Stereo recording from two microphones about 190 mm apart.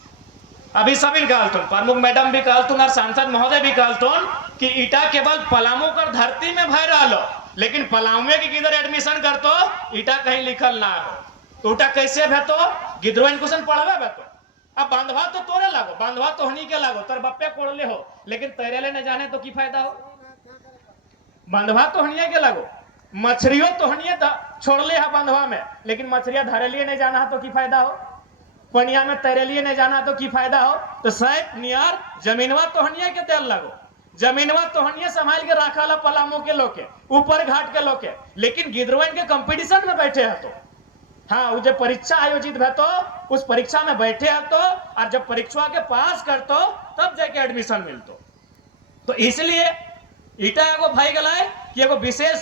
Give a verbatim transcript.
अभी सभी कहलतुन, प्रमुख मैडम भी कहलतुन और सांसद महोदय भी कहलतुन कि इटा केवल पलामू कर धरती में भय रहा, लेकिन पलामू के किधर एडमिशन कर तो इटा कहीं लिखल ना हो तो उटा कैसे भेतो गिद्रोह क्वेश्चन पढ़ावे भेतो। अब बांधवा तो तोरे लागो, बांधवा तो हनी के लागो, तर बप्पे कोड़ले हो, लेकिन तैरेले न जाने तो की फायदा हो। बांधवा तो हनिया के लागो, मछलियों तो हनिया छोड़ले है बांधवा में, लेकिन मछलियां धरे लिए नहीं जाना तो की फायदा हो। पनिया में तैरे लिए नहीं जाना तो की फायदा हो। तो साहब नियर जमीनवा तो हनिया के तेल लागो, जमीनवा तो हनिया संभाल के रखा पलामू के लोग के ऊपर घाट के लोग के, लेकिन गिद्रोह के कंपटीशन में बैठे है तो हाँ वो जब परीक्षा आयोजित है तो उस परीक्षा में बैठे है तो और जब परीक्षा के पास कर तो तब जाके एडमिशन मिलतो। तो इसलिए इटा एगो भाई गला कि एगो विशेष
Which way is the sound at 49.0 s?
60° left (ahead or behind).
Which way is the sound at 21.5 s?
50° left (ahead or behind).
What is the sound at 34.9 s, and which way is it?
Speech, 50° left (ahead or behind).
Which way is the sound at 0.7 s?
65° left (ahead or behind).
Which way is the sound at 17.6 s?
45° left (ahead or behind).